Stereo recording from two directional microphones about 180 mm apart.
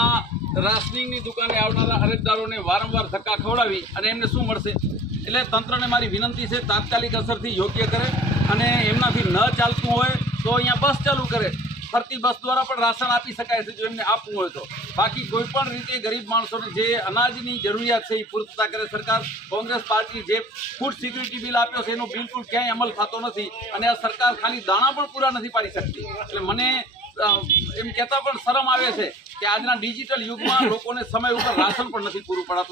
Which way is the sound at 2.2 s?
Centre (ahead or behind).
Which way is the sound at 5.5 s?
20° left (ahead or behind).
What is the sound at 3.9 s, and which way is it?
Speech, 5° left (ahead or behind).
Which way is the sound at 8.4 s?
15° left (ahead or behind).